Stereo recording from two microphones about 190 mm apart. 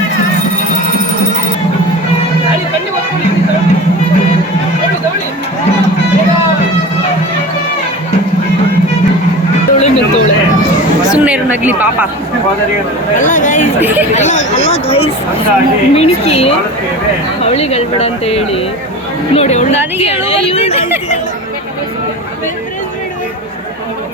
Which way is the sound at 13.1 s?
40° left (ahead or behind).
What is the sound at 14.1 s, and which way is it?
Speech, 40° left (ahead or behind).